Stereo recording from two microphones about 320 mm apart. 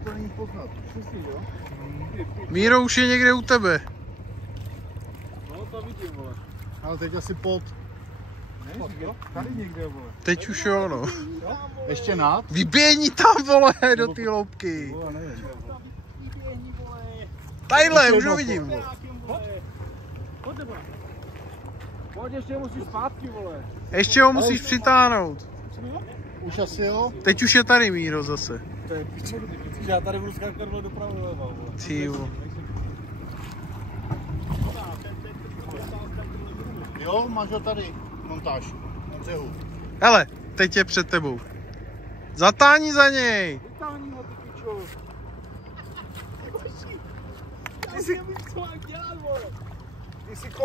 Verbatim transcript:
Míro už je někde u tebe. No to vidím, vole. Ale teď asi pod. Ne, jo? Tady někde, vole. Teď už jo, no. Ještě nad? Vyběhni tam, vole, do té loupky. Tadyhle, už ho vidím, vole. Pojď, nebo. Pojď, ještě musíš zpátky, vole. Ještě ho musíš přitáhnout. Už asi jo? Teď už je tady Míro zase. To je pičo, že já tady budu skákat dopravu doleva, vole. Cívo. Jo, máš ho tady, montáž, na břehu. Hele, teď je před tebou. Zatáhni za něj! Vytáhni ho, ty pičo. Ty jsi... Ty jsi... Co mám dělat, vole? Ty jsi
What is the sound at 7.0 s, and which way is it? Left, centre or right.
Speech, centre.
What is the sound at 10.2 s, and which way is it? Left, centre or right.
A man's voice, centre.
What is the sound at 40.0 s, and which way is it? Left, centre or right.
Speech, centre.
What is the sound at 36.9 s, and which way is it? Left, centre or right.
Speech, centre.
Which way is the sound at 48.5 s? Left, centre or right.
Centre.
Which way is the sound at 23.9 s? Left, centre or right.
Centre.